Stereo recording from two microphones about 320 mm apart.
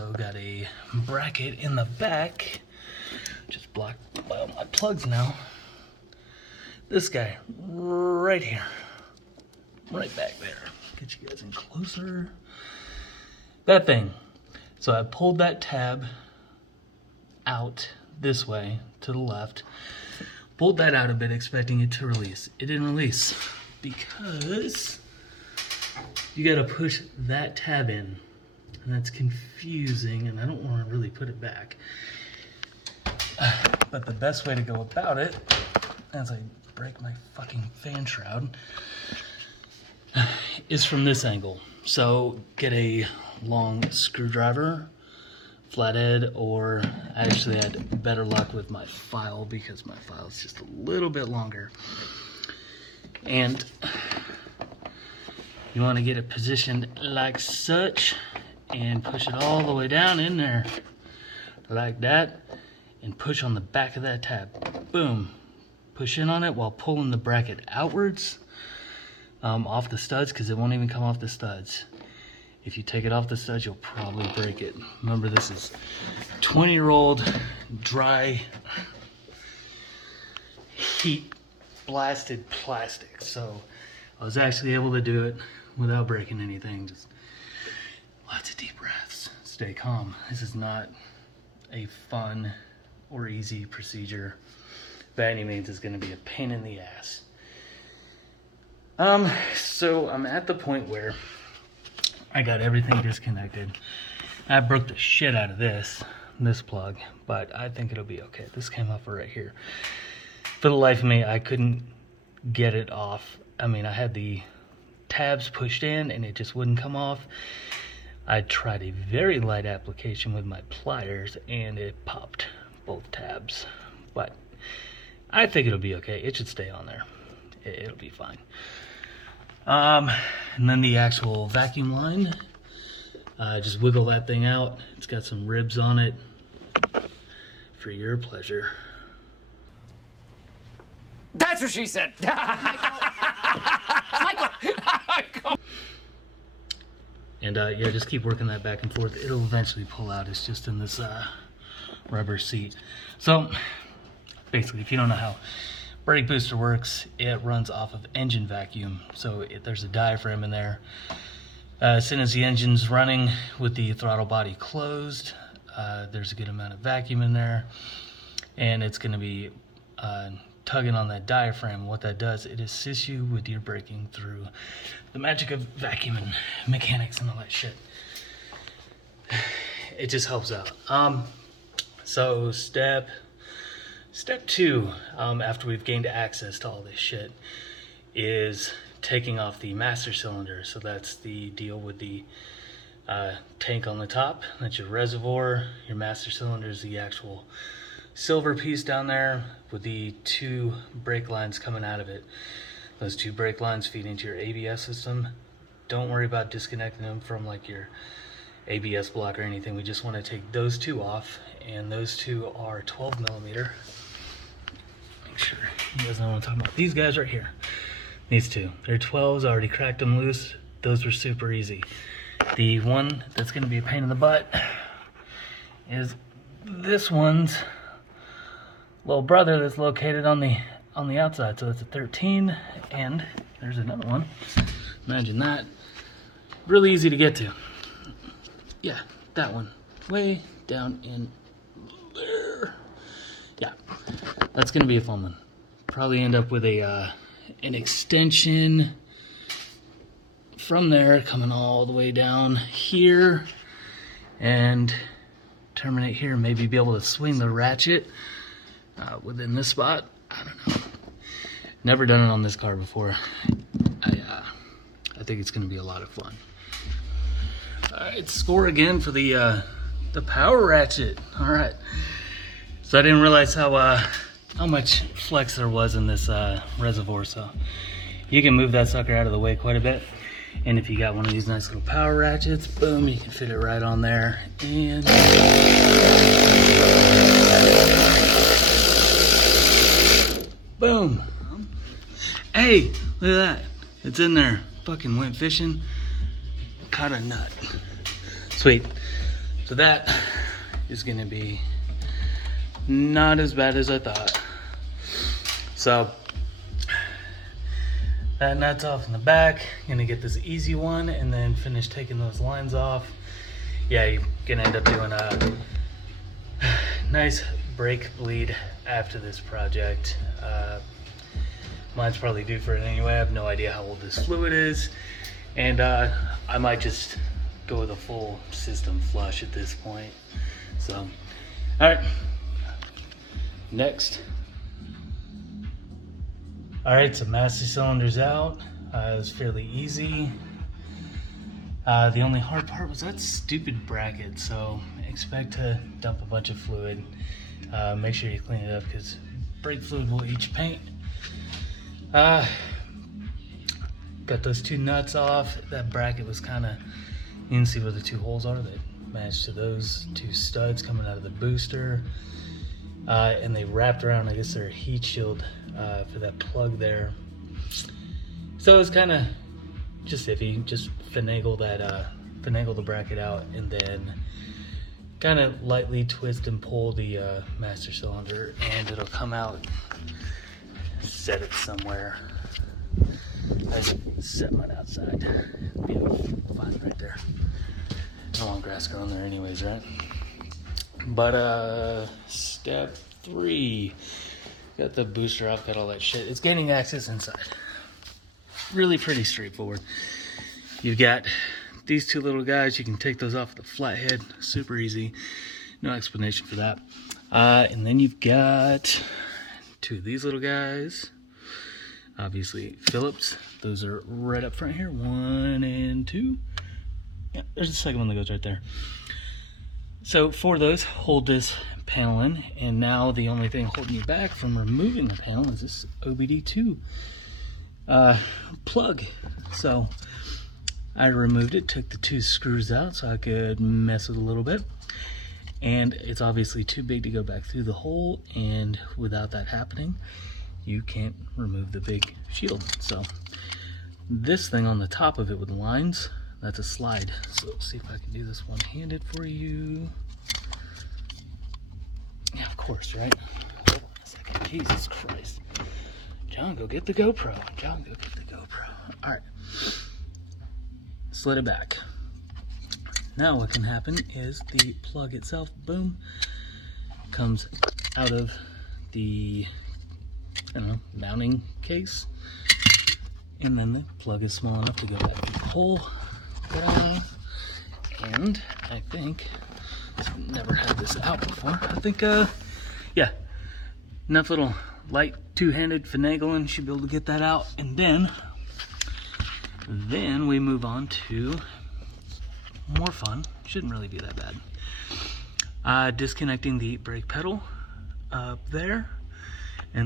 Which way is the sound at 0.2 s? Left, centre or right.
Centre.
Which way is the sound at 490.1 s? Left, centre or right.
Centre.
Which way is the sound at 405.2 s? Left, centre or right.
Centre.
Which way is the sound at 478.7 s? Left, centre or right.
Centre.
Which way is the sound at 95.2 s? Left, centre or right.
Centre.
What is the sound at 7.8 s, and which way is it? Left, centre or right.
Speech, centre.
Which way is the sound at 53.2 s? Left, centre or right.
Centre.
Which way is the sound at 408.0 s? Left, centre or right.
Left.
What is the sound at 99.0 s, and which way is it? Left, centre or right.
Speech, centre.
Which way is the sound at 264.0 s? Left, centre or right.
Centre.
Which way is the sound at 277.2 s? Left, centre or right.
Centre.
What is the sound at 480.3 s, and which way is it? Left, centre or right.
Speech, centre.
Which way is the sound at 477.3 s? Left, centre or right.
Centre.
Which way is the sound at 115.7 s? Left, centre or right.
Centre.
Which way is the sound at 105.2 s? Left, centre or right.
Centre.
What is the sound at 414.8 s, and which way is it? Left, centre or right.
Mantra, centre.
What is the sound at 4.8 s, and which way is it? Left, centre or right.
Speech, centre.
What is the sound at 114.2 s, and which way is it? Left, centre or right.
Speech, centre.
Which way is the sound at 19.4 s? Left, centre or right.
Centre.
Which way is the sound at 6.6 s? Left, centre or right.
Centre.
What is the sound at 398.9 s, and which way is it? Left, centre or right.
Speech, centre.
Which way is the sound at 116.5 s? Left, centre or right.
Centre.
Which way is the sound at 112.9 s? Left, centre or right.
Centre.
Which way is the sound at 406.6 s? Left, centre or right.
Left.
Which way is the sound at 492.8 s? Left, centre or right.
Centre.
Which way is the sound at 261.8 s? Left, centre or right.
Centre.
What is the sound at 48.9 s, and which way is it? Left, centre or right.
Speech, centre.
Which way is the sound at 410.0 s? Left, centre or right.
Centre.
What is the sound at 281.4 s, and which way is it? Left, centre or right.
Speech, centre.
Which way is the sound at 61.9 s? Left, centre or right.
Centre.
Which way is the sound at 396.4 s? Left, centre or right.
Centre.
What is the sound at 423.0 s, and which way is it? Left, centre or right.
Mantra, centre.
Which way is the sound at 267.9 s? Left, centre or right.
Centre.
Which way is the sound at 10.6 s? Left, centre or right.
Centre.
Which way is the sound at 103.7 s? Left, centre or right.
Centre.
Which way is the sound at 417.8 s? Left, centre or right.
Centre.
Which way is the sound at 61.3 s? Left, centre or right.
Centre.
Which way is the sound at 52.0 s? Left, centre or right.
Centre.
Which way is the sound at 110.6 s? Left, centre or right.
Centre.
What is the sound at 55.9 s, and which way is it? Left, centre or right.
Speech, centre.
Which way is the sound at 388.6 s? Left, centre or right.
Centre.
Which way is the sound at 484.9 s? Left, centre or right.
Centre.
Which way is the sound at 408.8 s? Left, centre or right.
Centre.